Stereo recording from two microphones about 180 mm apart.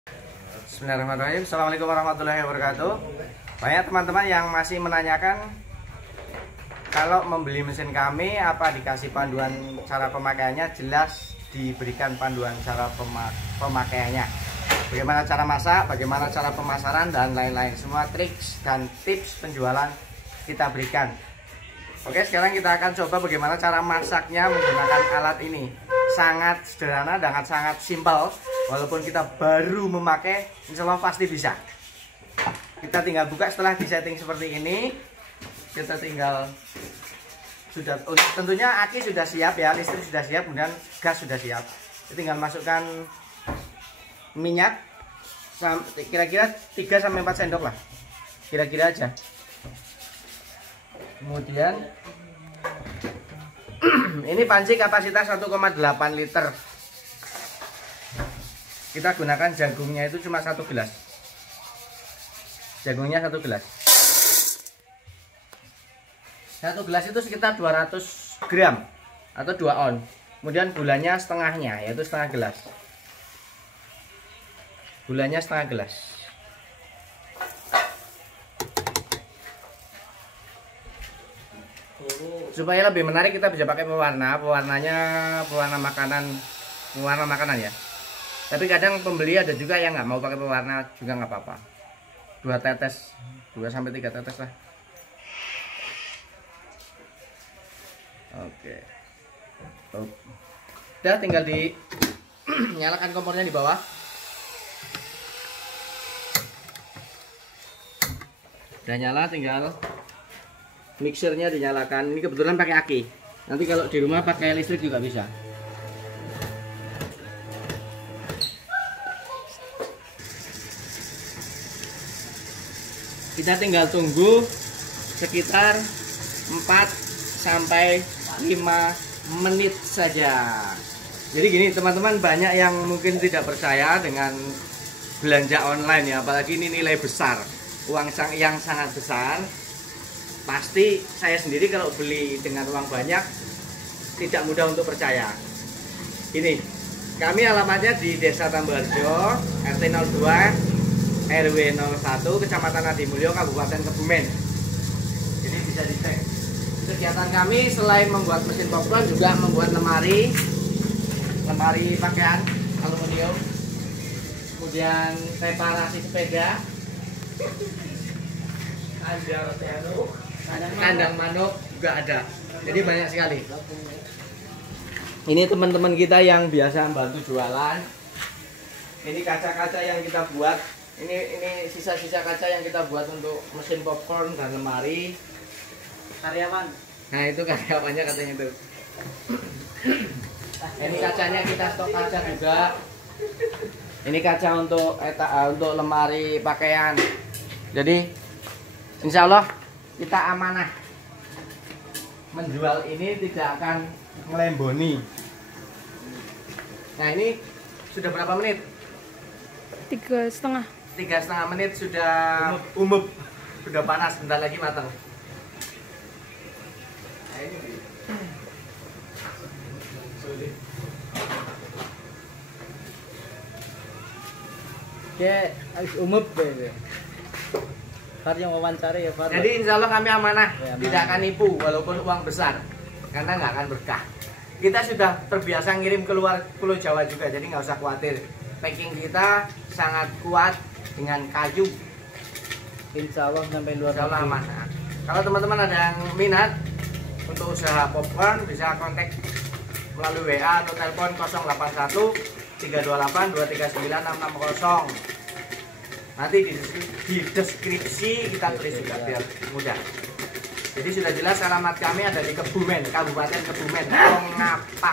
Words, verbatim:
Bismillahirrahmanirrahim. Assalamualaikum warahmatullahi wabarakatuh. Banyak teman-teman yang masih menanyakan kalau membeli mesin kami apa dikasih panduan cara pemakaiannya. Jelas diberikan panduan cara pemakaiannya, bagaimana cara masak, bagaimana cara pemasaran, dan lain-lain. Semua triks dan tips penjualan kita berikan. Oke, sekarang kita akan coba bagaimana cara masaknya menggunakan alat ini. Sangat sederhana dan sangat simpel. Walaupun kita baru memakai, insya Allah pasti bisa. Kita tinggal buka setelah disetting seperti ini. Kita tinggal sudah, tentunya aki sudah siap ya, listrik sudah siap, kemudian gas sudah siap. Kita tinggal masukkan minyak kira-kira tiga sampai empat sendok lah, kira-kira aja. Kemudian ini panci kapasitas satu koma delapan liter. Kita gunakan jagungnya itu cuma satu gelas. Jagungnya satu gelas. Satu gelas itu sekitar dua ratus gram atau dua on. Kemudian gulanya setengahnya, yaitu setengah gelas. Gulanya setengah gelas. Supaya lebih menarik kita bisa pakai pewarna. Pewarnanya pewarna makanan, pewarna makanan ya. Tapi kadang pembeli ada juga yang nggak mau pakai pewarna, juga nggak apa-apa. Dua tetes, dua sampai tiga tetes lah. Oke. Udah, tinggal di nyalakan kompornya di bawah. Udah nyala, tinggal mixernya dinyalakan. Ini kebetulan pakai aki. Nanti kalau di rumah pakai listrik juga bisa. Kita tinggal tunggu sekitar empat sampai lima menit saja. Jadi gini teman-teman, banyak yang mungkin tidak percaya dengan belanja online ya, apalagi ini nilai besar, uang yang sangat besar. Pasti saya sendiri kalau beli dengan uang banyak tidak mudah untuk percaya. Ini kami alamatnya di Desa Tamboharjo, R T nol dua R W nol satu, Kecamatan Adimulyo, Kabupaten Kebumen. Jadi bisa dicek. Kegiatan kami selain membuat mesin popcorn juga membuat lemari, lemari pakaian aluminium, kemudian reparasi sepeda, kandang manuk juga ada. Jadi banyak sekali. Ini teman-teman kita yang biasa bantu jualan. Ini kaca-kaca yang kita buat. Ini ini sisa-sisa kaca yang kita buat untuk mesin popcorn dan lemari. Karyawan. Nah itu karyawannya katanya itu. Ini kacanya kita stok kaca juga. Ini kaca untuk eta, untuk lemari pakaian. Jadi insya Allah kita amanah menjual ini, tidak akan melemboni. Nah ini sudah berapa menit? Tiga setengah. Tiga setengah menit sudah umup, sudah panas, bentar lagi matang. Oke, harus umup ya. Far yang wawancara ya Far. Jadi insya Allah kami amanah, ya, amanah, tidak akan nipu walaupun uang besar, karena nggak akan berkah. Kita sudah terbiasa ngirim keluar Pulau Jawa juga, jadi nggak usah khawatir. Packing kita sangat kuat dengan kayu. Insya Allah sampai luar negeri. Aman. Nah, kalau teman-teman ada yang minat untuk usaha popcorn, bisa kontak melalui W A atau telepon nol delapan satu tiga dua delapan dua tiga sembilan enam enam nol. Nanti di, di deskripsi kita tulis juga biar mudah. Jadi sudah jelas alamat kami ada di Kebumen, Kabupaten Kebumen, Ngapak.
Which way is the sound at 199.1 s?
10° left (ahead or behind).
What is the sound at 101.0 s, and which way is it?
A man's voice, 15° right (ahead or behind).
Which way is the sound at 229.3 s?
10° left (ahead or behind).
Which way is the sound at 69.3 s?
5° left (ahead or behind).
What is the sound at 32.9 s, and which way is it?
A woman's voice, 10° left (ahead or behind).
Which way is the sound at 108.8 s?
50° right (ahead or behind).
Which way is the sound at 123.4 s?
40° right (ahead or behind).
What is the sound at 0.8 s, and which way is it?
Speech, 10° left (ahead or behind).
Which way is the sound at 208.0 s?
15° left (ahead or behind).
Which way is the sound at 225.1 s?
75° left (ahead or behind).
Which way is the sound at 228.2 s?
70° left (ahead or behind).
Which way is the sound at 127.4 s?
40° right (ahead or behind).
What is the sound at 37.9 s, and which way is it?
A woman's voice, 15° left (ahead or behind).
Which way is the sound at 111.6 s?
10° right (ahead or behind).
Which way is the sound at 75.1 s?
5° right (ahead or behind).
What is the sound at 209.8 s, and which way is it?
Speech, centre (ahead or behind).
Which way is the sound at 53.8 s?
15° left (ahead or behind).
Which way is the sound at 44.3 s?
20° left (ahead or behind).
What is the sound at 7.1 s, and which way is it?
Speech, 10° left (ahead or behind).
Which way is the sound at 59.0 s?
5° left (ahead or behind).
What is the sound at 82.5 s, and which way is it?
Speech, 15° right (ahead or behind).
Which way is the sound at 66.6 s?
20° left (ahead or behind).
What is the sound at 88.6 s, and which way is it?
A man's voice, 10° right (ahead or behind).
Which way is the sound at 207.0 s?
25° left (ahead or behind).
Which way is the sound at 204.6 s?
25° left (ahead or behind).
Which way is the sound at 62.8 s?
15° left (ahead or behind).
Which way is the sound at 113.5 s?
Centre (ahead or behind).